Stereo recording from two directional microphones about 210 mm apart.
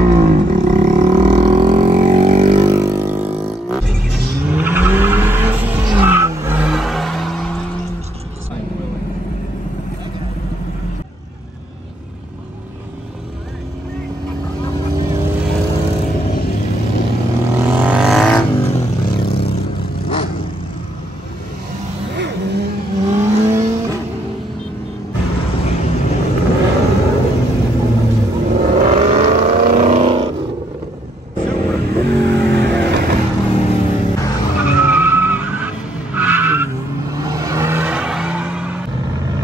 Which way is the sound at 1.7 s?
40° right (ahead or behind).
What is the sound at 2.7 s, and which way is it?
Vehicle, 15° right (ahead or behind).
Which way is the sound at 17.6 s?
5° right (ahead or behind).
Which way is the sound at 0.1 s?
40° right (ahead or behind).